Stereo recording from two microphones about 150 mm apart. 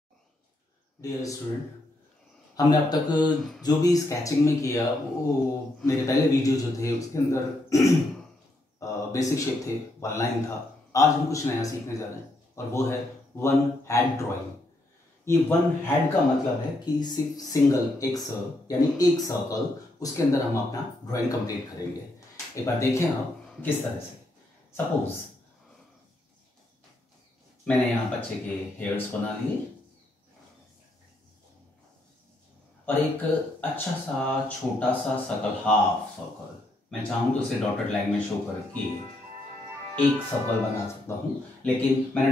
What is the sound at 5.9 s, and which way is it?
A man's voice, 20° left (ahead or behind).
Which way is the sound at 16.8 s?
25° left (ahead or behind).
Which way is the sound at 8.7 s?
20° left (ahead or behind).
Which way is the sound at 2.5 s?
25° left (ahead or behind).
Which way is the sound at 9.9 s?
20° left (ahead or behind).